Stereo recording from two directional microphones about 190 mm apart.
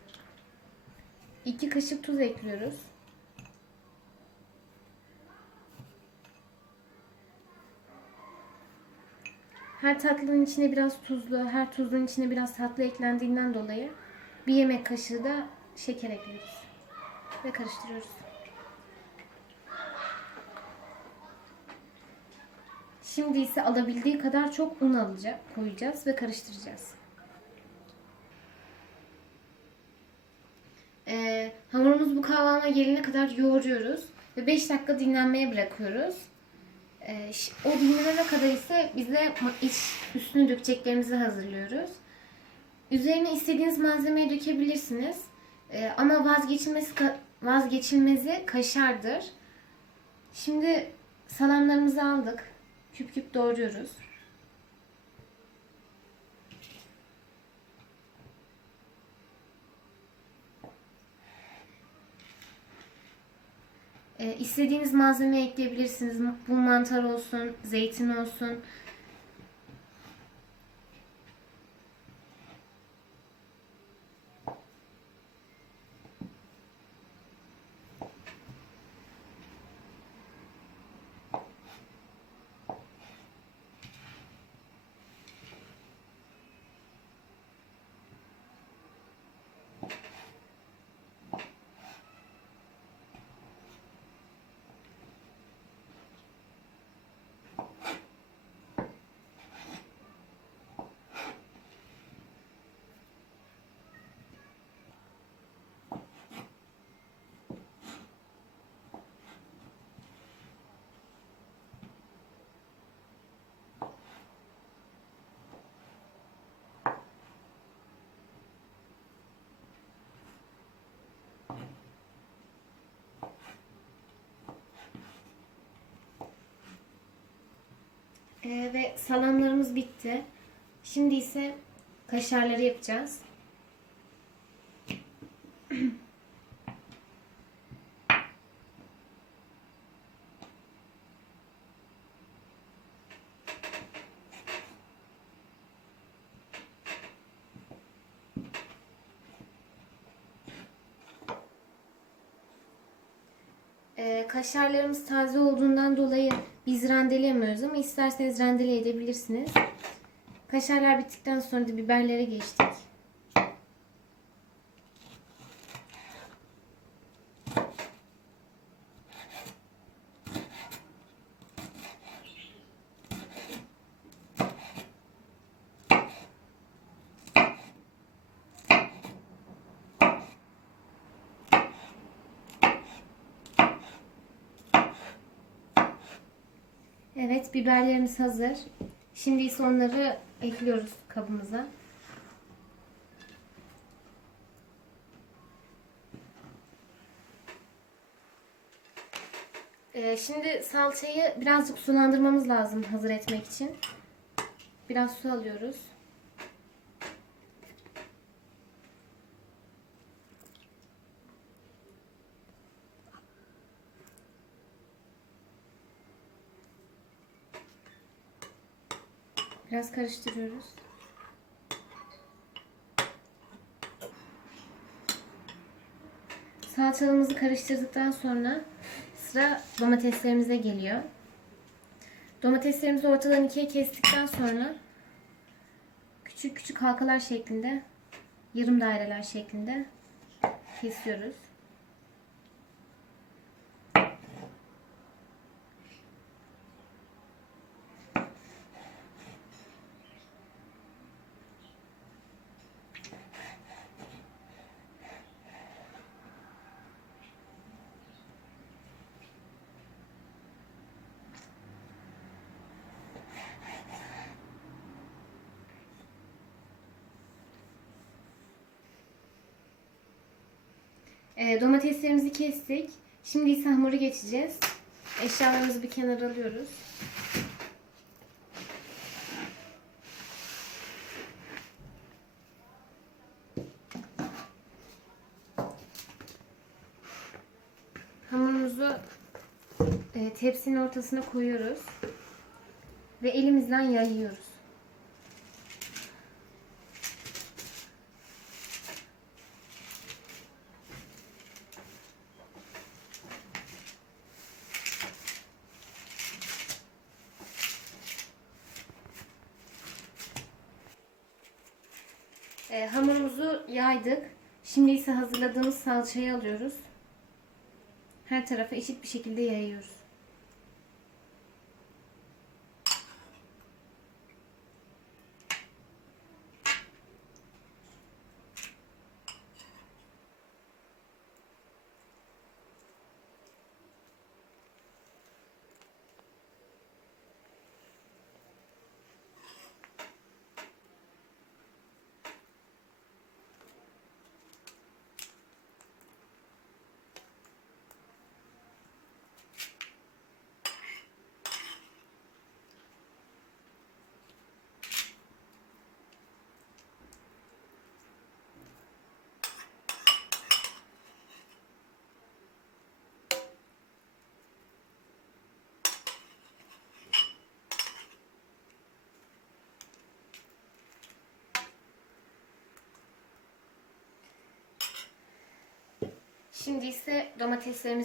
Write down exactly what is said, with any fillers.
iki kaşık tuz ekliyoruz. Her tatlının içine biraz tuzlu, her tuzluğun içine biraz tatlı eklendiğinden dolayı bir yemek kaşığı da şeker ekliyoruz. Ve karıştırıyoruz. Şimdi ise alabildiği kadar çok un alacak, koyacağız ve karıştıracağız. Ee, hamurumuz bu kıvama gelene kadar yoğuruyoruz ve beş dakika dinlenmeye bırakıyoruz. Ee, o dinlenene kadar ise biz de iç üstüne dökeceklerimizi hazırlıyoruz. Üzerine istediğiniz malzemeyi dökebilirsiniz. Ee, ama vazgeçilmezi, vazgeçilmezi kaşardır. Şimdi salamlarımızı aldık. Küp küp doğruyoruz. Ee, istediğiniz malzeme ekleyebilirsiniz. Bu mantar olsun, zeytin olsun. Ee, ve salamlarımız bitti. Şimdi ise kaşarları yapacağız. Ee, kaşarlarımız taze olduğundan dolayı biz rendeleyemiyoruz ama isterseniz rendele edebilirsiniz. Kaşarlar bittikten sonra da biberlere geçtik. Evet, biberlerimiz hazır. Şimdi ise onları ekliyoruz kabımıza. Ee, şimdi salçayı birazcık sulandırmamız lazım hazır etmek için. Biraz su alıyoruz. Biraz karıştırıyoruz. Salçalarımızı karıştırdıktan sonra sıra domateslerimize geliyor. Domateslerimizi ortadan ikiye kestikten sonra küçük küçük halkalar şeklinde, yarım daireler şeklinde kesiyoruz. E, domateslerimizi kestik. Şimdi ise hamuru geçeceğiz. Eşyalarımızı bir kenara alıyoruz. Hamurumuzu e, tepsinin ortasına koyuyoruz. Ve elimizden yayıyoruz. E, hamurumuzu yaydık. Şimdi ise hazırladığımız salçayı alıyoruz. Her tarafa eşit bir şekilde yayıyoruz. Şimdi ise domateslerimizi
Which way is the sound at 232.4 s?
55° left (ahead or behind).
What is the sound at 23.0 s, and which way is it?
A woman's voice, 55° left (ahead or behind).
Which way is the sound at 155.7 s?
50° left (ahead or behind).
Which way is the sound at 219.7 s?
50° left (ahead or behind).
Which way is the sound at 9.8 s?
55° left (ahead or behind).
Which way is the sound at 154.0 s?
45° left (ahead or behind).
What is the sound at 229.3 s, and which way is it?
Speech, 55° left (ahead or behind).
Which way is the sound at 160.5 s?
50° left (ahead or behind).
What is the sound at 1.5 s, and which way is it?
Speech, 55° left (ahead or behind).